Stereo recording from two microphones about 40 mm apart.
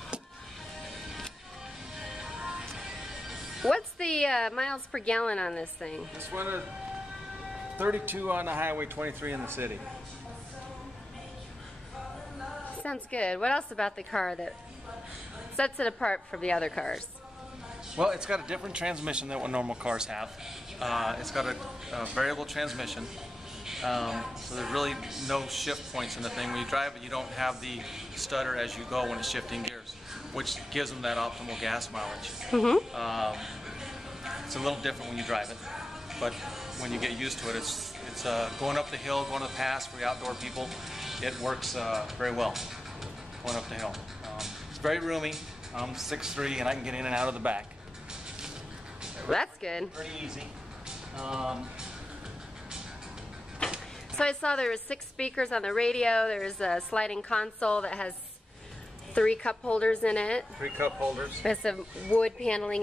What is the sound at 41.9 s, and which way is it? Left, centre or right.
Speech, centre.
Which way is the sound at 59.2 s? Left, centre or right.
Left.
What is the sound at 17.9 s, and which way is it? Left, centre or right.
Speech, centre.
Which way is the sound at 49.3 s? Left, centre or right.
Centre.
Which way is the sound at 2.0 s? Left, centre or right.
Centre.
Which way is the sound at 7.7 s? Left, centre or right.
Right.